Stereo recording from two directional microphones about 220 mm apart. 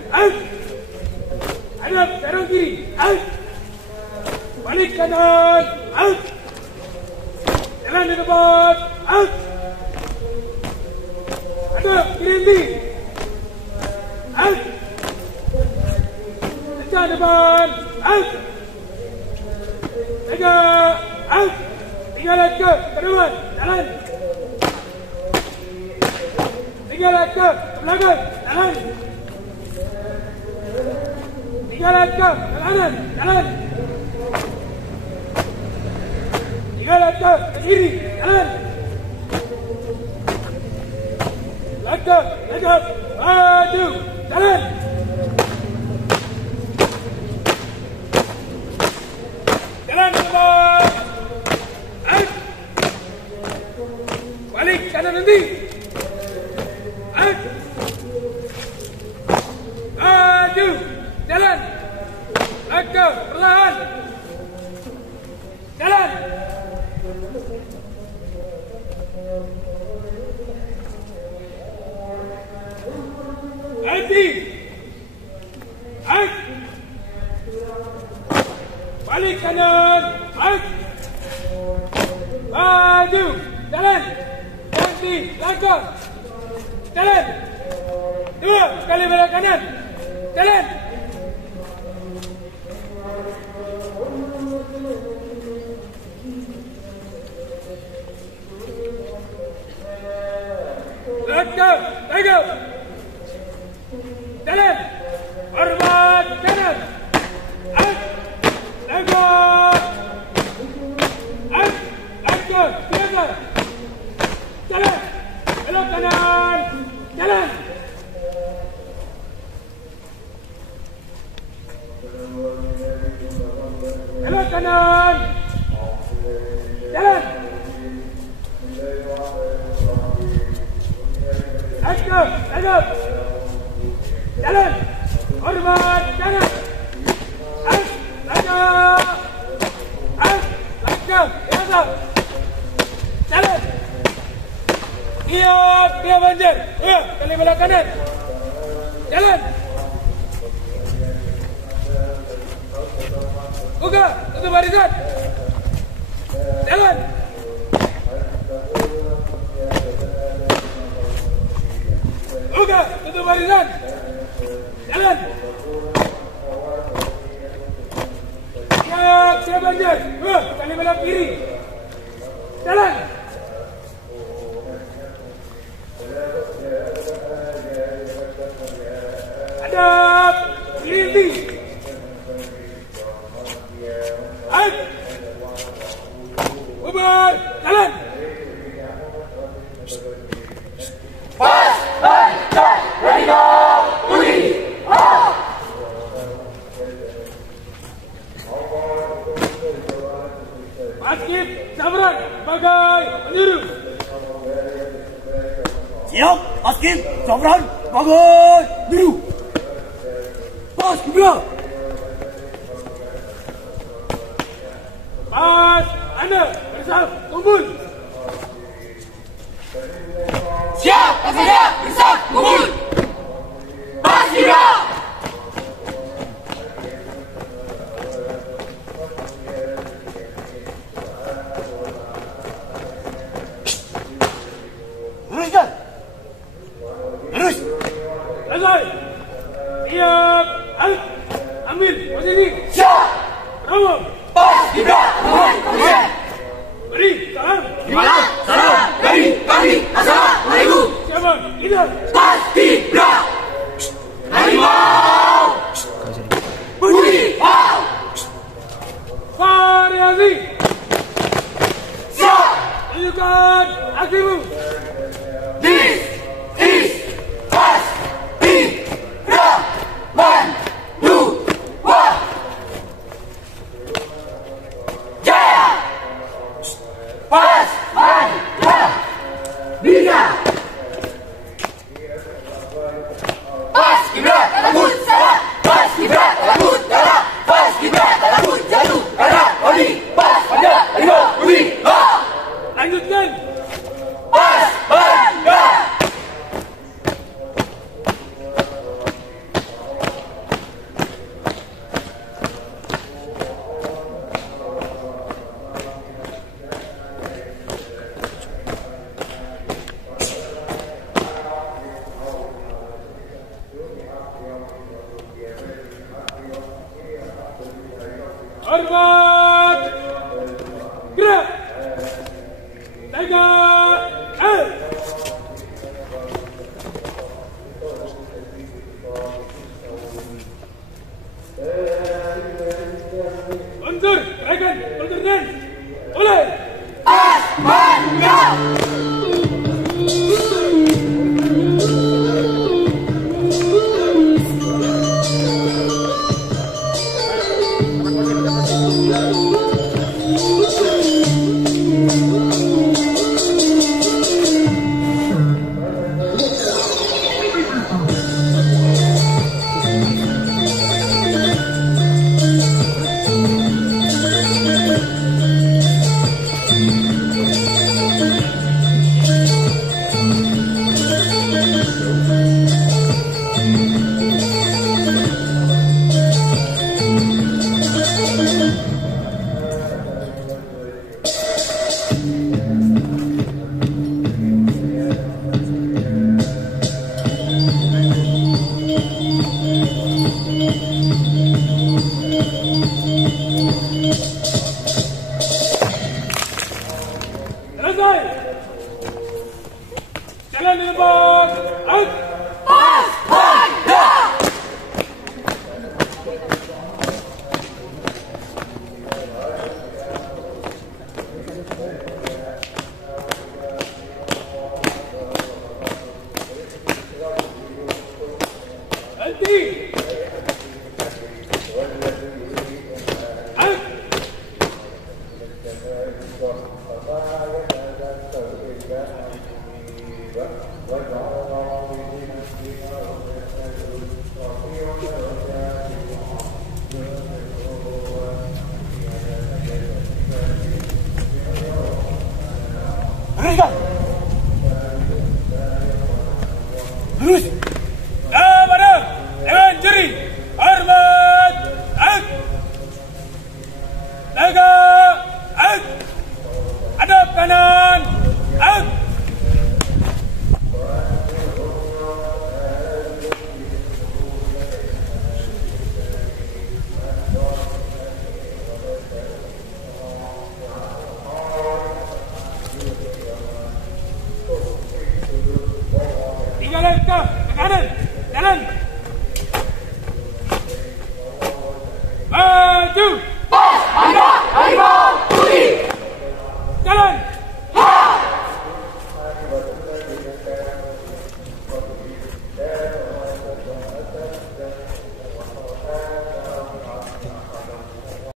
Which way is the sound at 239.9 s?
20° left (ahead or behind).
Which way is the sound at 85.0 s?
25° left (ahead or behind).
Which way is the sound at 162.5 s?
35° left (ahead or behind).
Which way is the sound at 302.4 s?
5° right (ahead or behind).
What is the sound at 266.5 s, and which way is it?
Music, 10° left (ahead or behind).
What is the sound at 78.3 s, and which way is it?
Whip, 10° left (ahead or behind).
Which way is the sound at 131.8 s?
15° left (ahead or behind).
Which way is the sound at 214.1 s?
5° left (ahead or behind).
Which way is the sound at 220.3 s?
Centre (ahead or behind).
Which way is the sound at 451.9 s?
10° right (ahead or behind).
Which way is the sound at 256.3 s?
10° left (ahead or behind).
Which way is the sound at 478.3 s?
10° right (ahead or behind).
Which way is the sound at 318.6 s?
20° left (ahead or behind).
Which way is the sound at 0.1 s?
15° left (ahead or behind).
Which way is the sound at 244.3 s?
5° left (ahead or behind).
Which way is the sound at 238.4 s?
20° left (ahead or behind).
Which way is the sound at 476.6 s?
10° right (ahead or behind).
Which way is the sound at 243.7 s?
20° left (ahead or behind).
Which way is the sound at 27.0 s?
20° left (ahead or behind).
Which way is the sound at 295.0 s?
10° left (ahead or behind).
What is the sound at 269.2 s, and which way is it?
Battle cry, 10° left (ahead or behind).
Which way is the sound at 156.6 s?
50° left (ahead or behind).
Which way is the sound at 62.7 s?
50° left (ahead or behind).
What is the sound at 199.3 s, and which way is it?
Music, 5° right (ahead or behind).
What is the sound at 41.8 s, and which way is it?
A man's voice, 20° left (ahead or behind).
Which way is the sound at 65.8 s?
40° left (ahead or behind).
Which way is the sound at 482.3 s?
10° right (ahead or behind).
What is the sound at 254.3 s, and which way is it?
Crowd, 5° left (ahead or behind).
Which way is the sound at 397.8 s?
25° left (ahead or behind).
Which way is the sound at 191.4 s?
10° left (ahead or behind).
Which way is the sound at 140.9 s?
15° left (ahead or behind).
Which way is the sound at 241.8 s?
20° left (ahead or behind).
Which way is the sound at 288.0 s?
10° left (ahead or behind).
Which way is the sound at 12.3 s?
15° left (ahead or behind).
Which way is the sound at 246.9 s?
20° left (ahead or behind).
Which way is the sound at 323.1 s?
25° left (ahead or behind).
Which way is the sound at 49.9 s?
35° left (ahead or behind).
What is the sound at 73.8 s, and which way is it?
A man's voice, 25° left (ahead or behind).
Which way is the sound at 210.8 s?
10° right (ahead or behind).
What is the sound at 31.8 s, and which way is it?
A man's voice, 20° left (ahead or behind).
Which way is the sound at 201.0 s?
20° left (ahead or behind).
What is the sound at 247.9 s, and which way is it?
Battle cry, 10° left (ahead or behind).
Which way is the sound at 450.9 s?
15° right (ahead or behind).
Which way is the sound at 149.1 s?
50° left (ahead or behind).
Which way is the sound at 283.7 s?
5° left (ahead or behind).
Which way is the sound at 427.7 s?
20° left (ahead or behind).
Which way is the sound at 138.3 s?
15° left (ahead or behind).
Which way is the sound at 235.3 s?
5° left (ahead or behind).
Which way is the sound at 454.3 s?
10° right (ahead or behind).